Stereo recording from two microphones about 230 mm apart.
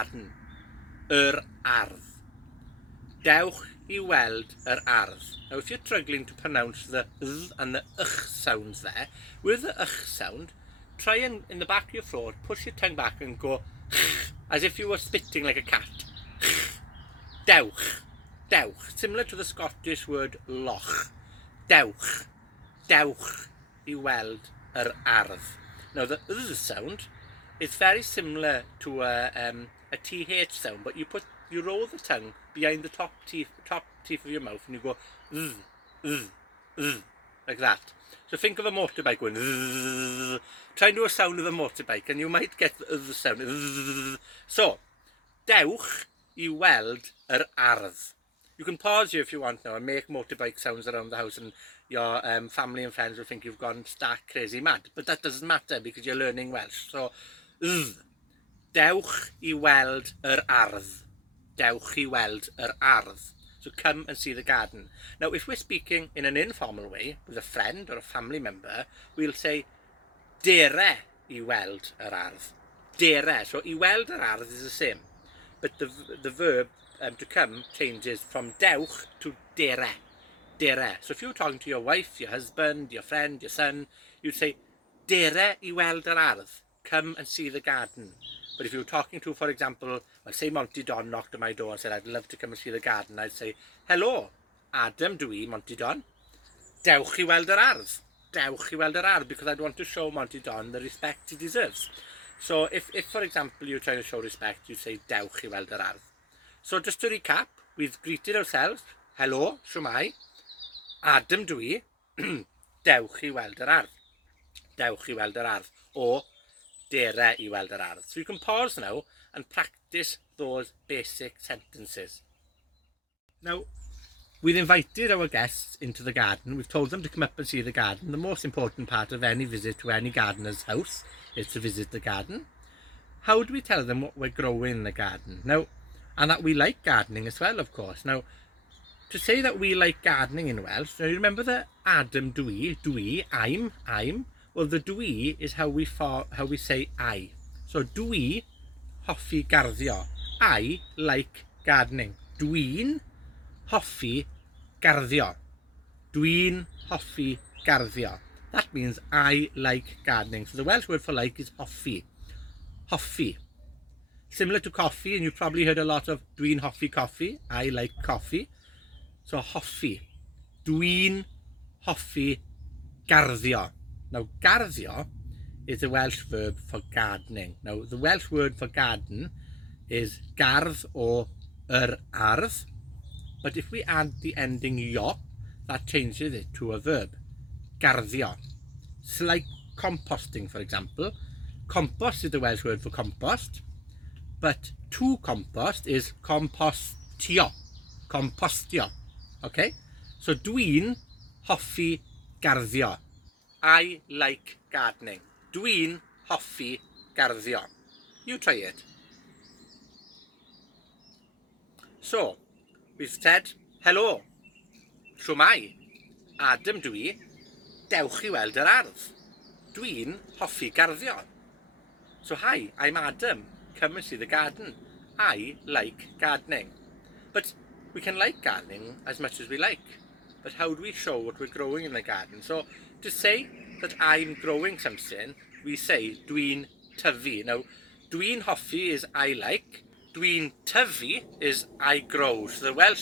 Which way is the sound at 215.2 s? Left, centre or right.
Centre.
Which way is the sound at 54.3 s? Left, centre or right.
Centre.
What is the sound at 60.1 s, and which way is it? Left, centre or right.
Speech, left.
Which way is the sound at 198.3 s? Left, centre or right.
Centre.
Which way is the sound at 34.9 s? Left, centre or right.
Centre.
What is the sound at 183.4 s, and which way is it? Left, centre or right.
A man's voice, centre.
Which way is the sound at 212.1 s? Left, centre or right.
Centre.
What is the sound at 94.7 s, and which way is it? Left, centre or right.
Speech, centre.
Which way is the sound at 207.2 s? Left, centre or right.
Centre.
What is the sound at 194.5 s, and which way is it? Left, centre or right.
Speech, centre.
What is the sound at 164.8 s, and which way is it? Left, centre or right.
Speech, centre.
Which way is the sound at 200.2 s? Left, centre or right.
Centre.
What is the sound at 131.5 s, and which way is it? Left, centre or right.
Speech, centre.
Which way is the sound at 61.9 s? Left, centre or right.
Centre.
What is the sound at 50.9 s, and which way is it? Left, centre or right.
Speech, centre.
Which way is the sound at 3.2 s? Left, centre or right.
Centre.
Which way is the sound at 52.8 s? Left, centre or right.
Centre.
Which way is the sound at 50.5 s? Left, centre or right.
Left.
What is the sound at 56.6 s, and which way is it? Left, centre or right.
Speech, left.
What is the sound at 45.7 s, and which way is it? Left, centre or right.
Speech, centre.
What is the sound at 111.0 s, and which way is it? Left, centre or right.
Speech, centre.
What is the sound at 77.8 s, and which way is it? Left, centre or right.
Speech, centre.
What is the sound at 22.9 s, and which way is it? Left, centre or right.
Speech, centre.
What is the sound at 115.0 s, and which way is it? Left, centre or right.
Speech, centre.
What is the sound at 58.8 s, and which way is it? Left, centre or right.
Speech, centre.